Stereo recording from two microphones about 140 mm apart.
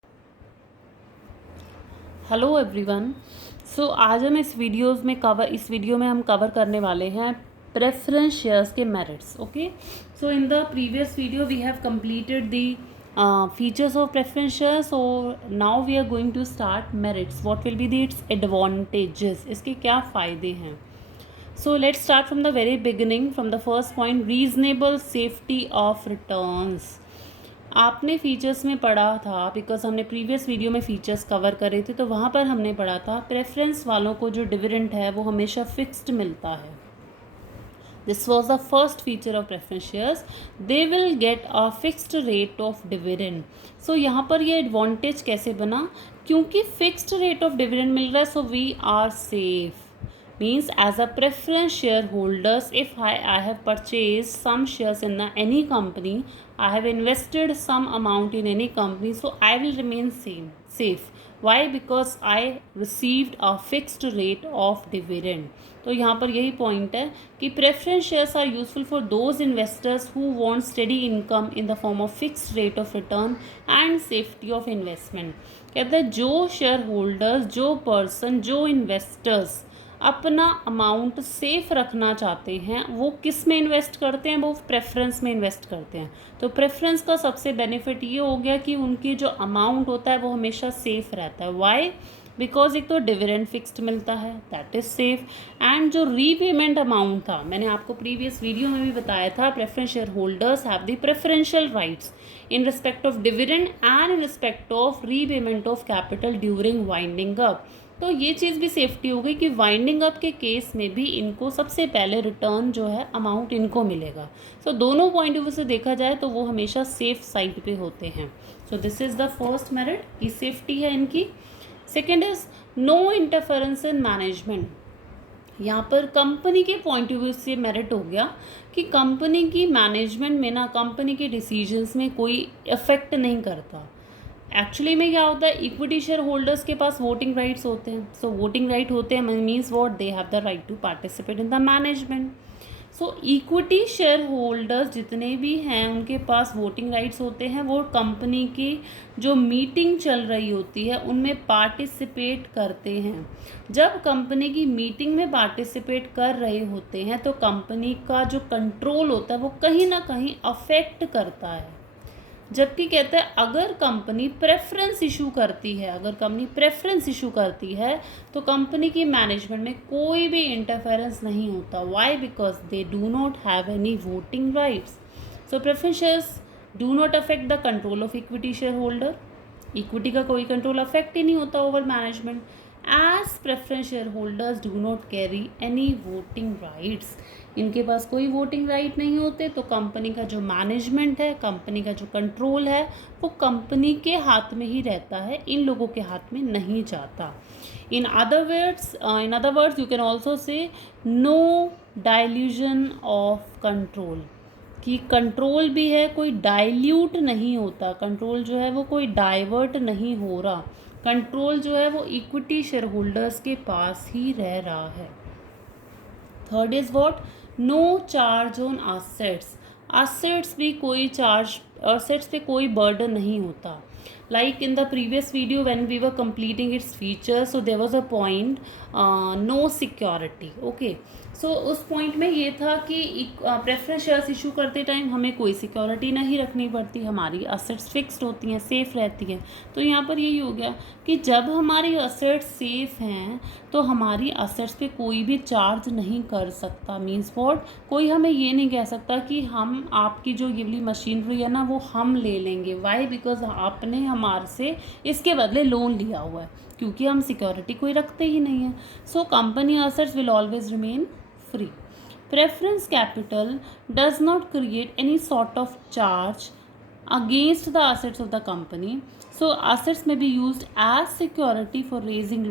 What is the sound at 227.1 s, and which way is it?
A woman's voice, 65° right (ahead or behind).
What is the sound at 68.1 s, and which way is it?
A woman's voice, 55° right (ahead or behind).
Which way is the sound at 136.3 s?
55° right (ahead or behind).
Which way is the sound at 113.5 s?
55° right (ahead or behind).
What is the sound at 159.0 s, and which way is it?
A woman's voice, 60° right (ahead or behind).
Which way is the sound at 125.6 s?
60° right (ahead or behind).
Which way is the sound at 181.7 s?
65° right (ahead or behind).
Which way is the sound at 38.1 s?
55° right (ahead or behind).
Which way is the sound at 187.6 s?
90° right.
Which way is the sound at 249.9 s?
45° right (ahead or behind).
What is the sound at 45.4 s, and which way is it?
A woman's voice, 50° right (ahead or behind).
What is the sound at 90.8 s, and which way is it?
A woman's voice, 55° right (ahead or behind).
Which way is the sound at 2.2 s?
50° right (ahead or behind).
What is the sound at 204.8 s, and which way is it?
A woman's voice, 50° right (ahead or behind).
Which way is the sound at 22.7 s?
55° right (ahead or behind).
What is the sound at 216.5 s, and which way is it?
A woman's voice, 50° right (ahead or behind).